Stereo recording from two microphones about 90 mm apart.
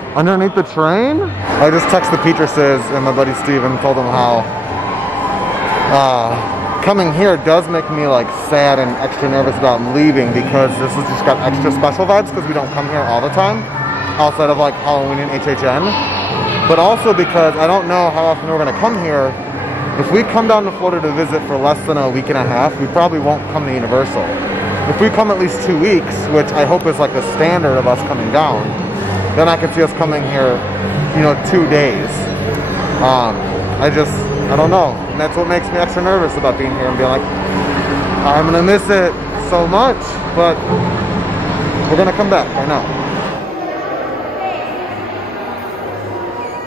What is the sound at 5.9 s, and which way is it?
Speech, 10° right (ahead or behind).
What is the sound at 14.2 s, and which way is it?
Speech, 15° right (ahead or behind).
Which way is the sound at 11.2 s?
10° right (ahead or behind).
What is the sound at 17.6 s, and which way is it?
Speech, 15° right (ahead or behind).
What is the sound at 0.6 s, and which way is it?
Speech, 10° right (ahead or behind).